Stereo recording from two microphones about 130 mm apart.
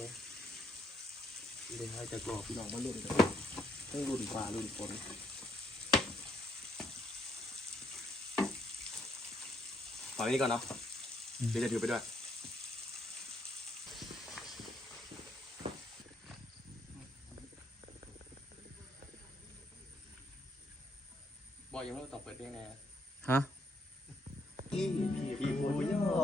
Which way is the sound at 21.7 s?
5° left (ahead or behind).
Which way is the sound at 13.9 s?
Centre (ahead or behind).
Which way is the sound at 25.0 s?
65° left (ahead or behind).